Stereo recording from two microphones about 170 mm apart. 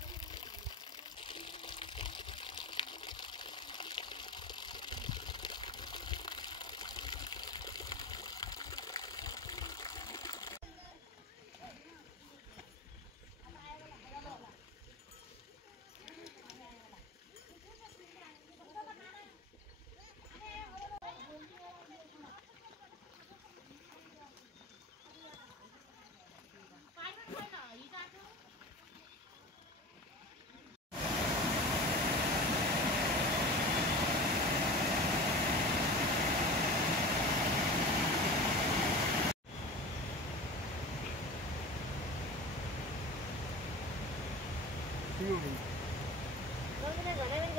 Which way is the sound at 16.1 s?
5° right (ahead or behind).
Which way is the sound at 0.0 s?
25° left (ahead or behind).